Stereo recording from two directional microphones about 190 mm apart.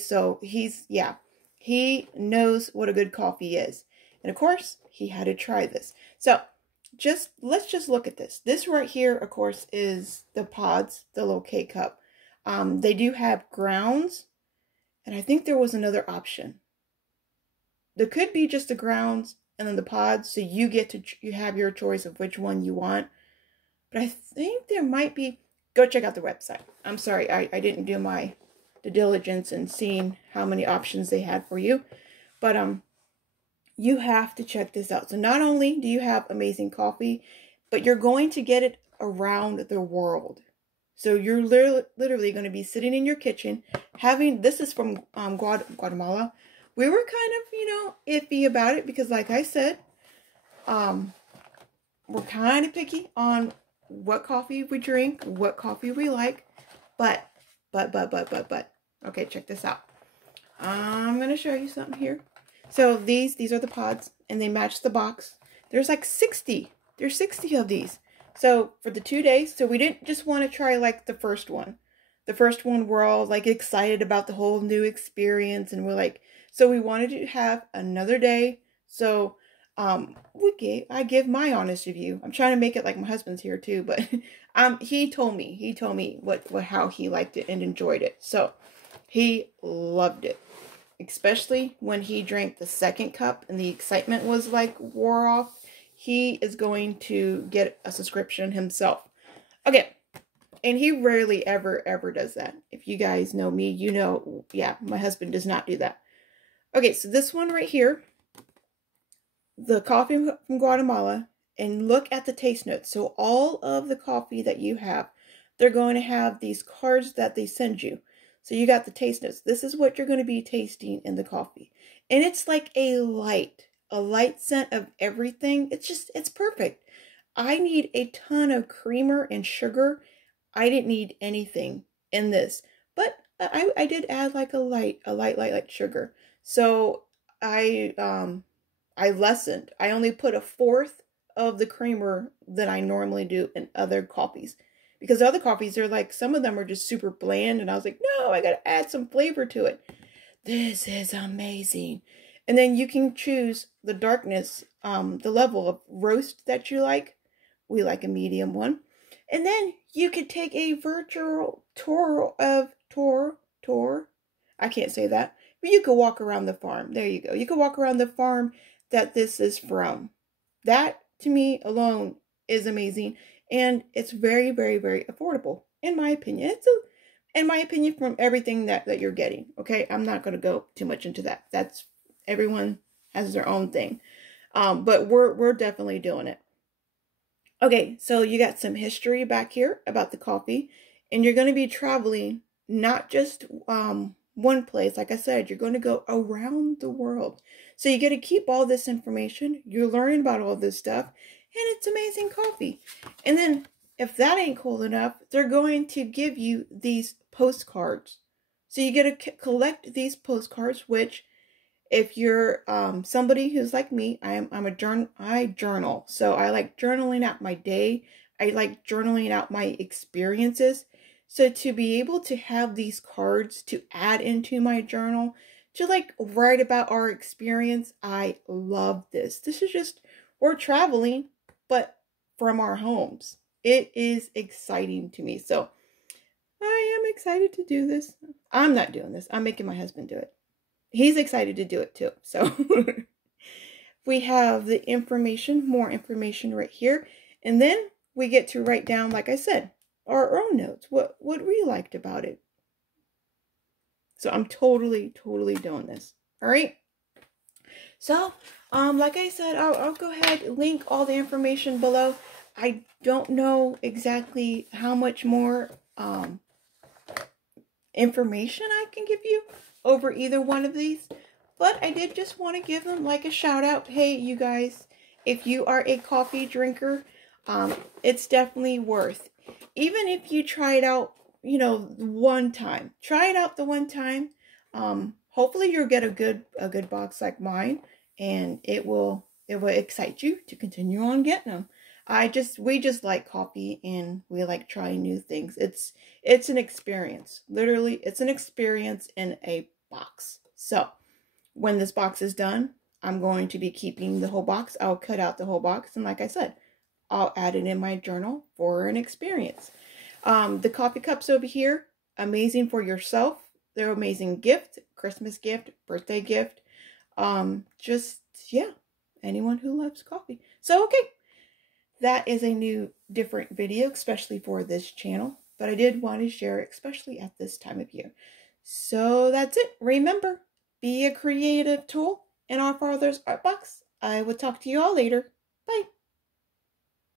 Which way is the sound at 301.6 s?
40° right (ahead or behind).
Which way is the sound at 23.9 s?
45° right (ahead or behind).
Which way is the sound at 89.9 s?
50° right (ahead or behind).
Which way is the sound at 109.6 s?
35° right (ahead or behind).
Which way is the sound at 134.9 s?
40° right (ahead or behind).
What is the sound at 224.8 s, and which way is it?
Speech, 40° right (ahead or behind).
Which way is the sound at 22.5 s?
40° right (ahead or behind).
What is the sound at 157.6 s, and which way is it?
Speech, 40° right (ahead or behind).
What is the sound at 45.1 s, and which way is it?
Speech, 40° right (ahead or behind).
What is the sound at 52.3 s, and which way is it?
Speech, 50° right (ahead or behind).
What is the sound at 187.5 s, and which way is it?
Speech, 40° right (ahead or behind).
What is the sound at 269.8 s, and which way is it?
Speech, 50° right (ahead or behind).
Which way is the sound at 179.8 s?
45° right (ahead or behind).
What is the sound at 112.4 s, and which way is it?
Speech, 35° right (ahead or behind).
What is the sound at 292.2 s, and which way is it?
Speech, 40° right (ahead or behind).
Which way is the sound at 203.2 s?
50° right (ahead or behind).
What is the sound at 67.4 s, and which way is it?
Speech, 45° right (ahead or behind).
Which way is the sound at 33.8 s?
35° right (ahead or behind).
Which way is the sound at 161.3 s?
20° right (ahead or behind).